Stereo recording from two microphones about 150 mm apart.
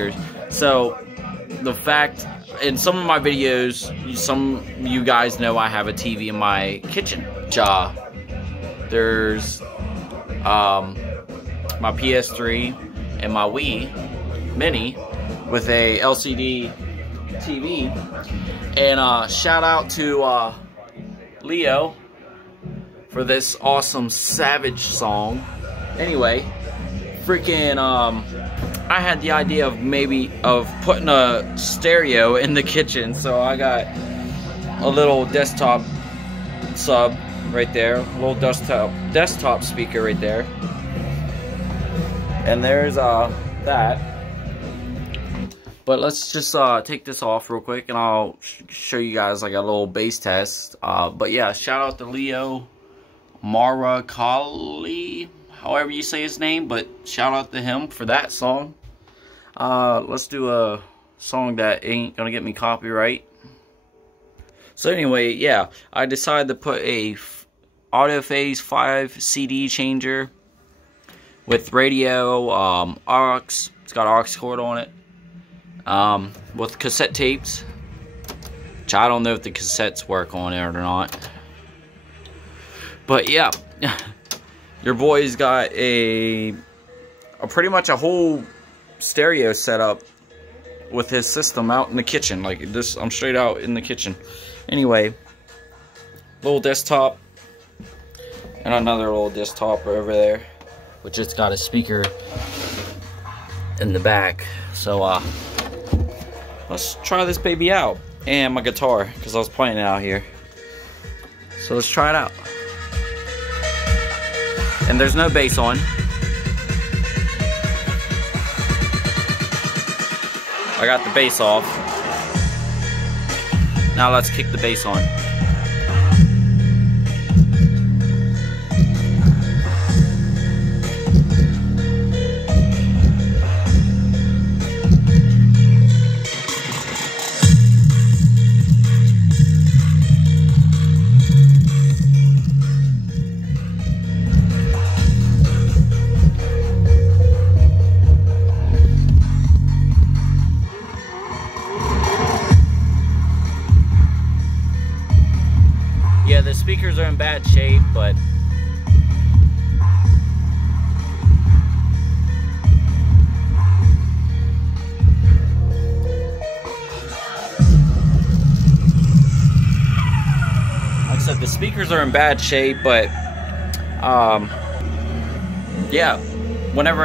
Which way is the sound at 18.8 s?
30° left (ahead or behind).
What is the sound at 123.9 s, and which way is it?
Speech, 5° left (ahead or behind).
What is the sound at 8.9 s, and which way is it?
Speech, 10° left (ahead or behind).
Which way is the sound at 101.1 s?
30° left (ahead or behind).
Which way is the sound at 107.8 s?
5° right (ahead or behind).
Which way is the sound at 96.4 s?
Centre (ahead or behind).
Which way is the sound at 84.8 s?
5° left (ahead or behind).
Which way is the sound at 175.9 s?
5° left (ahead or behind).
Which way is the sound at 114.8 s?
15° left (ahead or behind).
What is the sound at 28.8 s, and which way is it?
Speech, 5° left (ahead or behind).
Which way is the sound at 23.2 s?
15° left (ahead or behind).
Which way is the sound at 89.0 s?
15° left (ahead or behind).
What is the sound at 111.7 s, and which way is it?
Speech, 15° left (ahead or behind).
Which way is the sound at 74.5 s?
5° right (ahead or behind).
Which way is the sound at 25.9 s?
25° left (ahead or behind).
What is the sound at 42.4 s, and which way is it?
Speech, 15° left (ahead or behind).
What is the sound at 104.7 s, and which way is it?
Speech, 10° right (ahead or behind).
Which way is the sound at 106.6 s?
Centre (ahead or behind).